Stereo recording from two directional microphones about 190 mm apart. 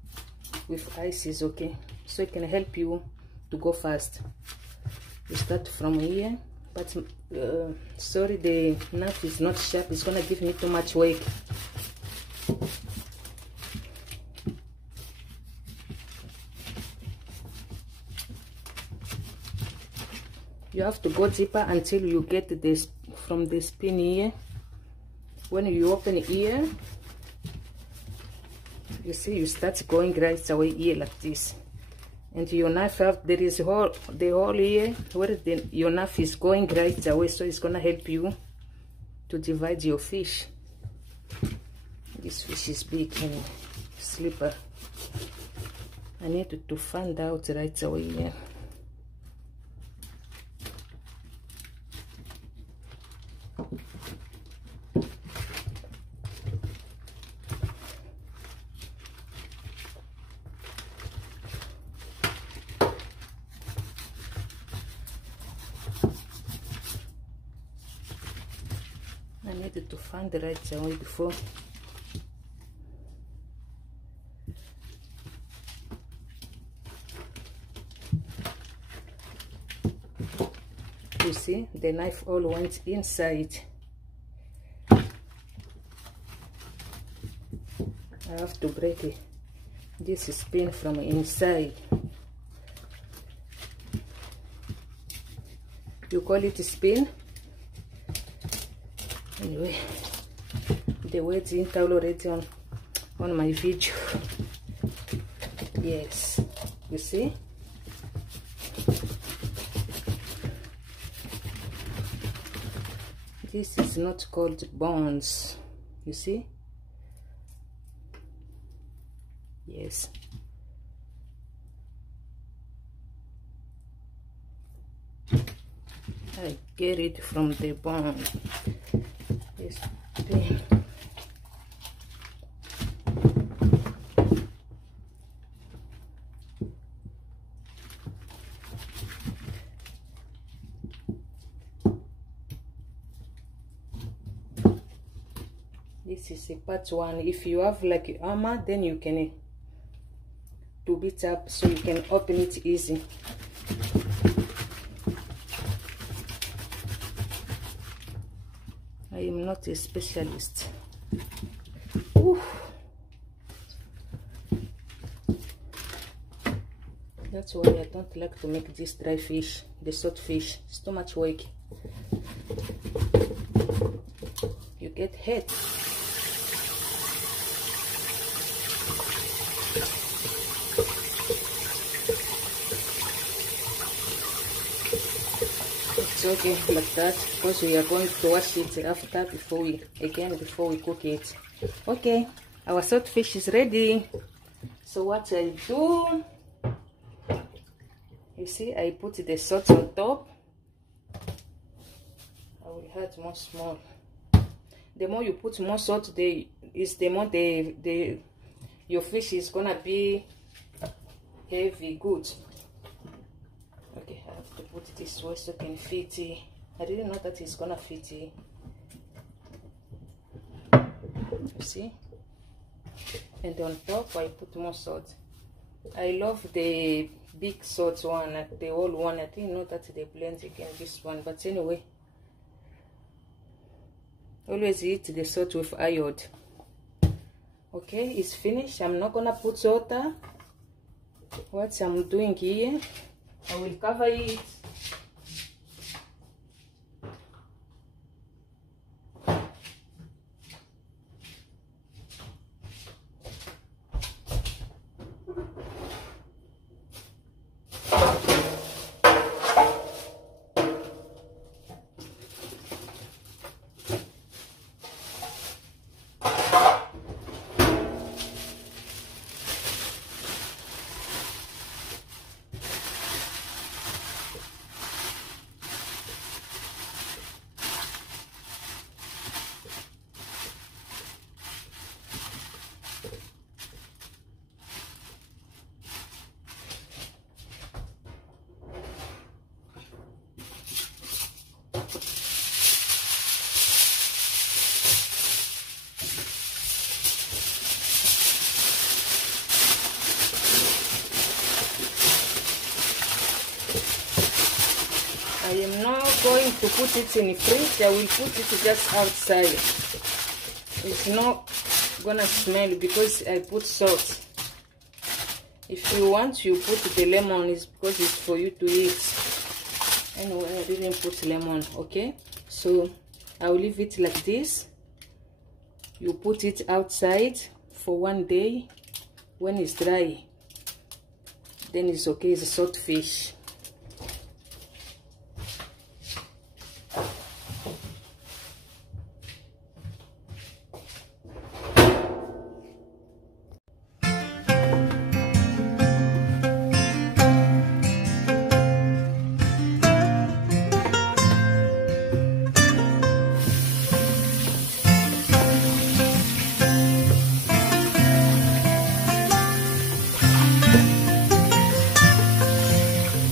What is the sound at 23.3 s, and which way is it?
Speech, 30° left (ahead or behind).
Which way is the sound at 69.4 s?
20° right (ahead or behind).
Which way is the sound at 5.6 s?
20° right (ahead or behind).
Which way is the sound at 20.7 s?
20° right (ahead or behind).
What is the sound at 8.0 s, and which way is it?
Speech, 25° right (ahead or behind).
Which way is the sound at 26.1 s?
20° right (ahead or behind).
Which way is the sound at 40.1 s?
15° left (ahead or behind).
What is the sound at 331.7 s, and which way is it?
Speech, 20° right (ahead or behind).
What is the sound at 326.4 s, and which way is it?
Speech, 25° right (ahead or behind).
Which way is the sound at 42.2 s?
20° right (ahead or behind).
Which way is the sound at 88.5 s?
20° right (ahead or behind).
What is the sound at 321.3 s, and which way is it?
Speech, 35° right (ahead or behind).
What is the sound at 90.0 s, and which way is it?
Speech, 20° right (ahead or behind).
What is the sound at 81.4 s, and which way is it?
Speech, 15° right (ahead or behind).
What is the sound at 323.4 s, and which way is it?
Speech, 30° right (ahead or behind).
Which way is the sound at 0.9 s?
20° right (ahead or behind).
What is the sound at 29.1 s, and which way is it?
Speech, 15° right (ahead or behind).